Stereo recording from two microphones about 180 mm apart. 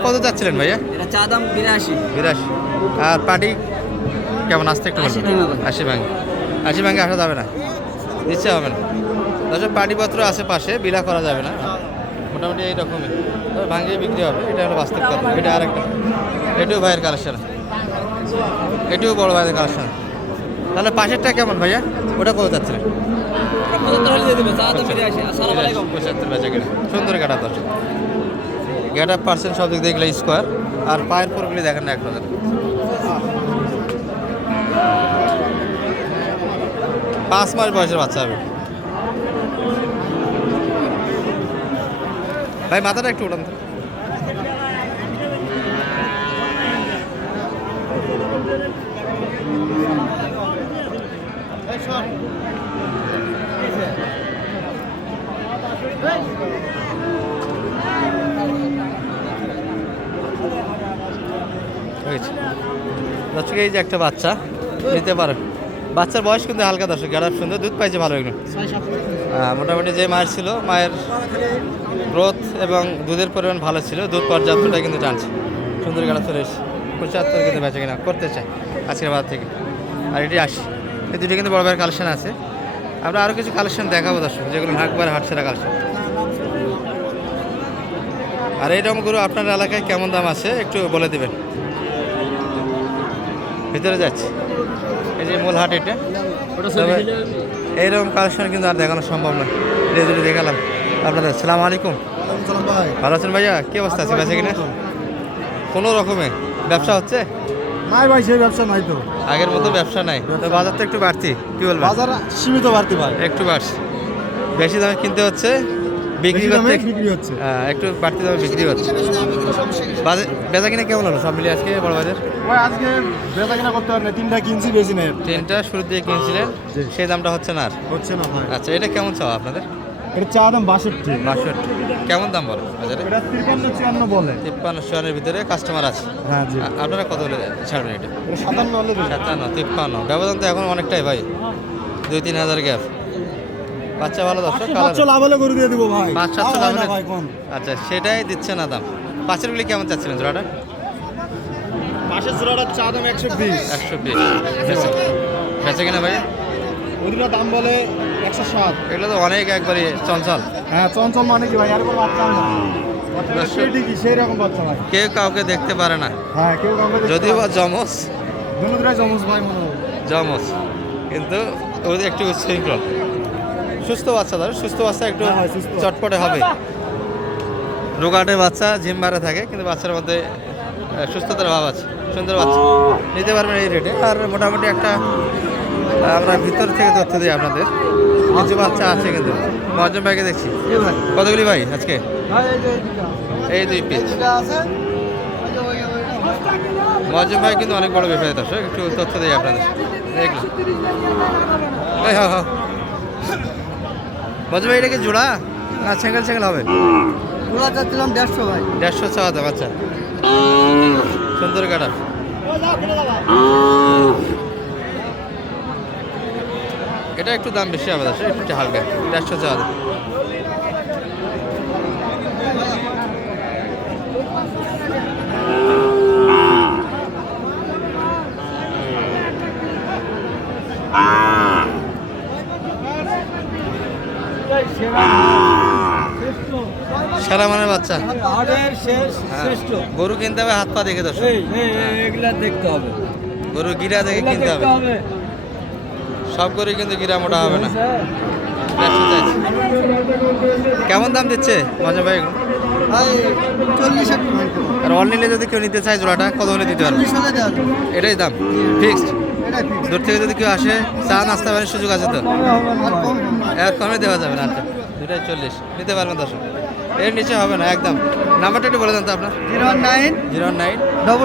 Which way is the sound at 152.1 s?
45° right (ahead or behind).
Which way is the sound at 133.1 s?
55° right (ahead or behind).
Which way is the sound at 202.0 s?
5° left (ahead or behind).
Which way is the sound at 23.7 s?
65° right (ahead or behind).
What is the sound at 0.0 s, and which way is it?
Speech, centre (ahead or behind).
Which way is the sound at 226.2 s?
20° right (ahead or behind).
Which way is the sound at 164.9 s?
5° right (ahead or behind).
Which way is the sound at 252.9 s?
30° right (ahead or behind).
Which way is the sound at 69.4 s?
20° right (ahead or behind).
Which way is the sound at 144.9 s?
40° right (ahead or behind).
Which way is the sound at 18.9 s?
5° right (ahead or behind).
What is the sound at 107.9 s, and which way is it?
A man's voice, 50° right (ahead or behind).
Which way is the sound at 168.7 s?
60° right (ahead or behind).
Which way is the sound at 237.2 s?
Centre (ahead or behind).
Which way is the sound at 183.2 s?
5° right (ahead or behind).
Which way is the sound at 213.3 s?
25° left (ahead or behind).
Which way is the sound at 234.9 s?
20° right (ahead or behind).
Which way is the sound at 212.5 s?
50° right (ahead or behind).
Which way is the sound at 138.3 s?
40° right (ahead or behind).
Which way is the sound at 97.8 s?
10° right (ahead or behind).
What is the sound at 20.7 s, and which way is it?
A man's voice, 5° right (ahead or behind).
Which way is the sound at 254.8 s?
10° right (ahead or behind).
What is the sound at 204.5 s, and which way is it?
Speech, 5° right (ahead or behind).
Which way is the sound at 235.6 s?
5° left (ahead or behind).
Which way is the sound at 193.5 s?
5° right (ahead or behind).